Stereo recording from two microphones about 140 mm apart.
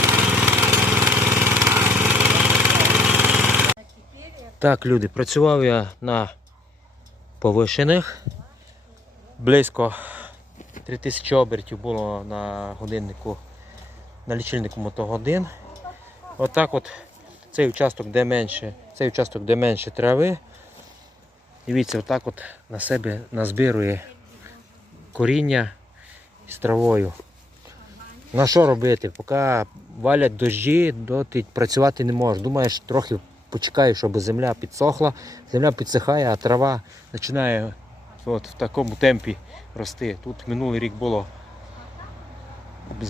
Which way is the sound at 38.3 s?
Centre (ahead or behind).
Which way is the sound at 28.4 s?
25° right (ahead or behind).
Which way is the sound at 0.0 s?
10° right (ahead or behind).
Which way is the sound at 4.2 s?
15° right (ahead or behind).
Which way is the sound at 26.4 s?
15° right (ahead or behind).